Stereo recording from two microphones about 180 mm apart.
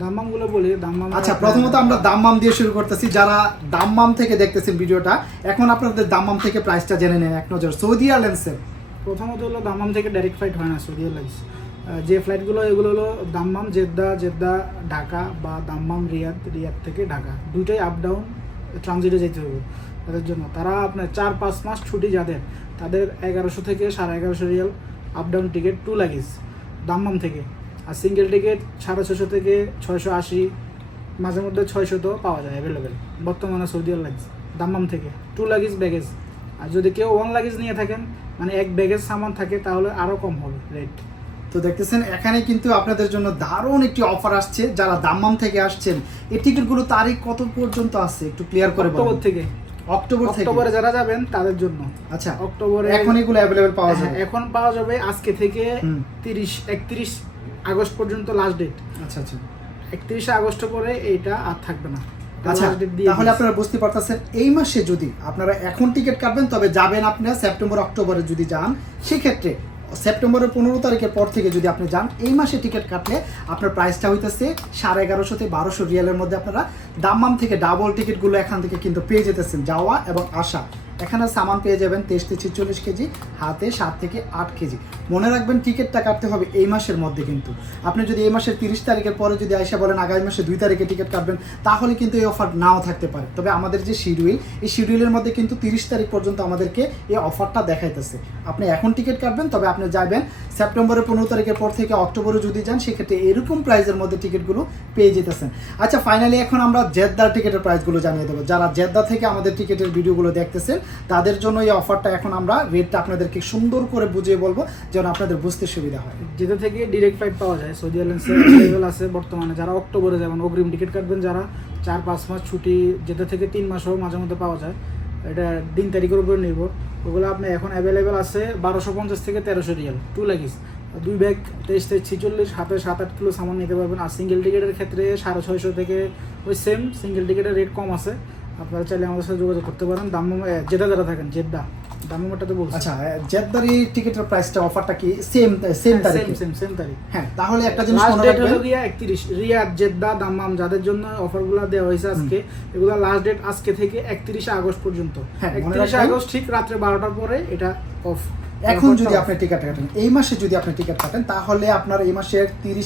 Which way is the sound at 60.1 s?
Centre (ahead or behind).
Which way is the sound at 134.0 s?
Centre (ahead or behind).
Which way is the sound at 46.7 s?
15° right (ahead or behind).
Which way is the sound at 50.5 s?
Centre (ahead or behind).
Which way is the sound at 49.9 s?
15° right (ahead or behind).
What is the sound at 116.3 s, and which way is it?
A man's voice, centre (ahead or behind).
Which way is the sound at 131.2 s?
Centre (ahead or behind).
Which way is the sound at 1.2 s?
Centre (ahead or behind).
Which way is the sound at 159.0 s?
15° right (ahead or behind).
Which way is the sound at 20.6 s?
Centre (ahead or behind).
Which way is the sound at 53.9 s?
Centre (ahead or behind).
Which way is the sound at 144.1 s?
20° right (ahead or behind).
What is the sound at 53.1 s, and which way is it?
Speech, 15° right (ahead or behind).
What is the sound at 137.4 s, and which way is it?
A man's voice, centre (ahead or behind).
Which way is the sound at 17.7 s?
Centre (ahead or behind).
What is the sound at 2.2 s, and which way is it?
Speech, 15° right (ahead or behind).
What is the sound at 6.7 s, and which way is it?
Speech, 15° right (ahead or behind).